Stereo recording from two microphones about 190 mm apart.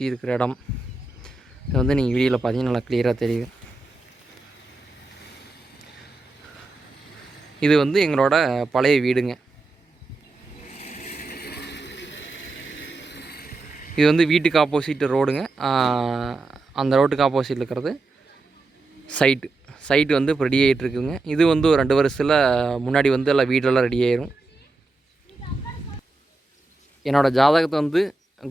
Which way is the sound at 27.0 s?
Centre (ahead or behind).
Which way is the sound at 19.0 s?
5° left (ahead or behind).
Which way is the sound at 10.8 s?
35° left (ahead or behind).